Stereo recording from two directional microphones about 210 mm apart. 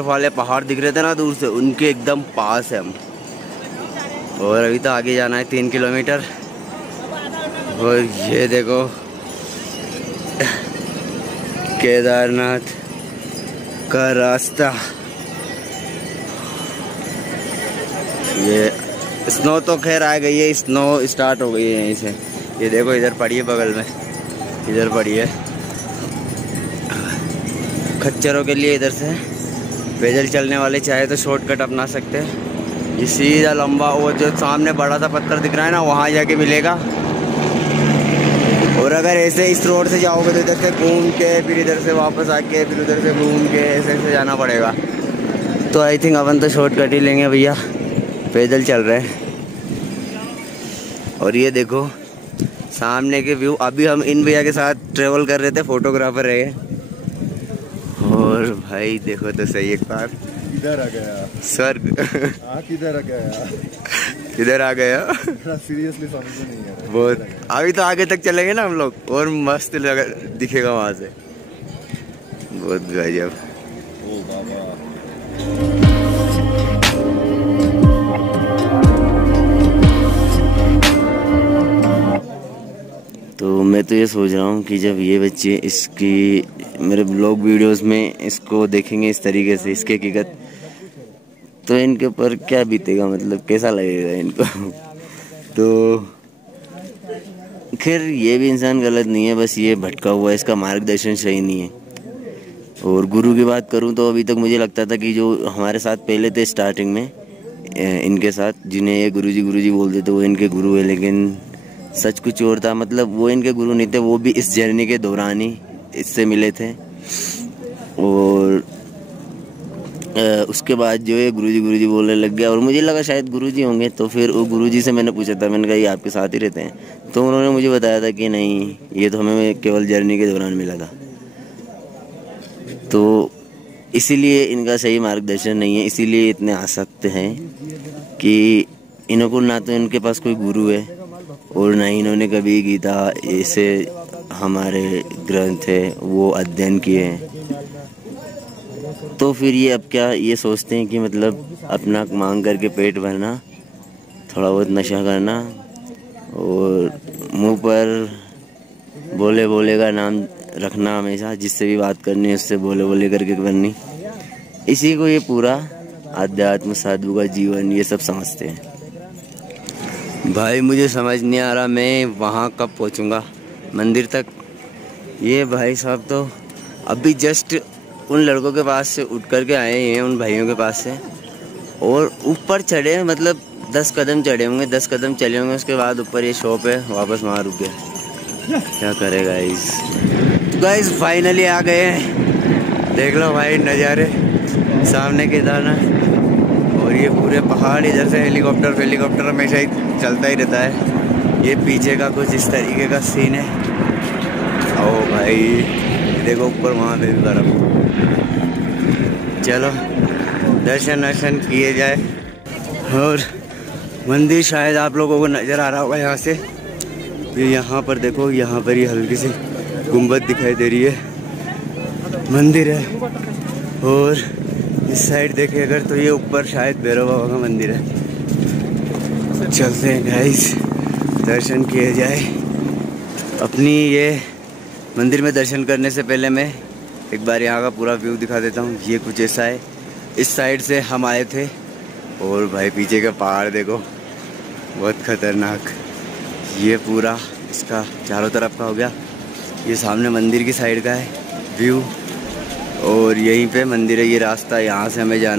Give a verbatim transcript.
वाले पहाड़ दिख रहे थे ना दूर से, उनके एकदम पास है हम। और अभी तो आगे जाना है तीन किलोमीटर। और ये देखो केदारनाथ का रास्ता। ये स्नो तो खैर आ गई है, स्नो स्टार्ट हो गई है यहीं से। ये देखो इधर पड़ी है बगल में, इधर पड़ी है। खच्चरों के लिए इधर से पैदल चलने वाले चाहे तो शॉर्टकट अपना सकते हैं। ये सीधा लंबा वो जो सामने बड़ा सा पत्थर दिख रहा है ना, वहाँ जाके मिलेगा। और अगर ऐसे इस रोड से जाओगे तो इधर से घूम के फिर इधर से वापस आके फिर उधर से घूम के ऐसे ऐसे जाना पड़ेगा। तो आई थिंक अपन तो शॉर्टकट ही लेंगे भैया, पैदल चल रहे हैं। और ये देखो सामने के व्यू। अभी हम इन भैया के साथ ट्रेवल कर रहे थे, फोटोग्राफर है। और भाई देखो तो सही एक बार, इधर आ गया स्वर्ग। किधर आ गया किधर आ गया सीरियसली समझ नहीं आ रहा बहुत। अभी तो आगे तक चलेंगे ना हम लोग, और मस्त लगा दिखेगा वहां से, बहुत गजब। ओ बाबा तो मैं तो ये सोच रहा हूँ कि जब ये बच्चे इसकी मेरे ब्लॉग वीडियोस में इसको देखेंगे इस तरीके से, इसके हकीकत, तो इनके ऊपर क्या बीतेगा, मतलब कैसा लगेगा इनको। तो खैर ये भी इंसान गलत नहीं है, बस ये भटका हुआ है, इसका मार्गदर्शन सही नहीं है। और गुरु की बात करूँ तो अभी तक मुझे लगता था कि जो हमारे साथ पहले थे स्टार्टिंग में इनके साथ, जिन्हें ये गुरुजी गुरुजी बोलते थे, वो इनके गुरु है। लेकिन सच कुछ और था, मतलब वो इनके गुरु नहीं थे, वो भी इस जर्नी के दौरान ही इससे मिले थे। और उसके बाद जो है गुरुजी गुरुजी बोलने लग गया, और मुझे लगा शायद गुरुजी होंगे। तो फिर वो गुरुजी से मैंने पूछा था, मैंने कहा ये आपके साथ ही रहते हैं? तो उन्होंने मुझे बताया था कि नहीं, ये तो हमें केवल जर्नी के दौरान मिला था। तो इसीलिए इनका सही मार्गदर्शन नहीं है, इसीलिए इतने आसक्त हैं कि इनको ना तो इनके पास कोई गुरु है, और ना ही इन्होंने कभी गीता ऐसे हमारे ग्रंथ है वो अध्ययन किए हैं। तो फिर ये अब क्या ये सोचते हैं कि मतलब अपना मांग करके पेट भरना, थोड़ा बहुत नशा करना, और मुंह पर बोले बोले का नाम रखना हमेशा, जिससे भी बात करनी है उससे बोले बोले करके करनी। इसी को ये पूरा आध्यात्म साधु का जीवन ये सब समझते हैं। भाई मुझे समझ नहीं आ रहा मैं वहाँ कब पहुँचूँगा मंदिर तक। ये भाई साहब तो अभी जस्ट उन लड़कों के पास से उठ कर के आए हैं, उन भाइयों के पास से, और ऊपर चढ़े, मतलब दस कदम चढ़े होंगे, दस कदम चले होंगे, उसके बाद ऊपर ये शॉप है, वापस वहाँ रुक गए। क्या करे गाइस। तो गाइस फाइनली आ गए हैं, देख लो भाई नज़ारे सामने केदारनाथ, और ये पूरे पहाड़, इधर से हेलीकॉप्टर हेलीकॉप्टर हमेशा ही चलता ही रहता है। ये पीछे का कुछ इस तरीके का सीन है। ओ भाई देखो ऊपर वहाँ पे भी बर्फ। चलो दर्शन दर्शन किए जाए। और मंदिर शायद आप लोगों को नज़र आ रहा होगा यहाँ से। ये यहाँ पर देखो, यहाँ पर ये हल्की सी गुंबद दिखाई दे रही है, मंदिर है। और इस साइड देखे अगर तो ये ऊपर शायद भैरव बाबा का मंदिर है। चलते हैं गाइस, दर्शन किए जाए। अपनी ये मंदिर में दर्शन करने से पहले मैं एक बार यहाँ का पूरा व्यू दिखा देता हूँ। ये कुछ ऐसा है, इस साइड से हम आए थे, और भाई पीछे का पहाड़ देखो, बहुत खतरनाक। ये पूरा इसका चारों तरफ का हो गया। ये सामने मंदिर की साइड का है व्यू, और यहीं पे मंदिर है। ये रास्ता यहाँ से हमें जाना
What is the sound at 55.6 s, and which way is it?
Speech, 15° right (ahead or behind).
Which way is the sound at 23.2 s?
Centre (ahead or behind).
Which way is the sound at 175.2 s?
10° right (ahead or behind).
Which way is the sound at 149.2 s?
Centre (ahead or behind).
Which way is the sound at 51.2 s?
Centre (ahead or behind).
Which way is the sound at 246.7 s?
Centre (ahead or behind).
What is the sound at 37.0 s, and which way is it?
Vehicle, 30° left (ahead or behind).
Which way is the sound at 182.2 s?
Centre (ahead or behind).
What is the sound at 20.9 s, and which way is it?
Speech, 20° left (ahead or behind).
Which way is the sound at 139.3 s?
Centre (ahead or behind).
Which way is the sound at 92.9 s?
10° left (ahead or behind).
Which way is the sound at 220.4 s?
5° right (ahead or behind).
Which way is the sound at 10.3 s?
10° left (ahead or behind).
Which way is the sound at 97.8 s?
Centre (ahead or behind).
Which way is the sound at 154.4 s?
Centre (ahead or behind).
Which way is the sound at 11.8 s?
10° left (ahead or behind).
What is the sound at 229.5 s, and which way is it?
A man's voice, centre (ahead or behind).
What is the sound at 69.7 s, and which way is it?
Speech, centre (ahead or behind).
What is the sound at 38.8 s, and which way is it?
Speech, 5° right (ahead or behind).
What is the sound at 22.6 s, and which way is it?
Speech, 5° right (ahead or behind).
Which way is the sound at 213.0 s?
5° left (ahead or behind).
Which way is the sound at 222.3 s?
10° left (ahead or behind).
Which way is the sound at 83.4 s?
Centre (ahead or behind).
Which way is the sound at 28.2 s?
Centre (ahead or behind).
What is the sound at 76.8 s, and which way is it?
Music, centre (ahead or behind).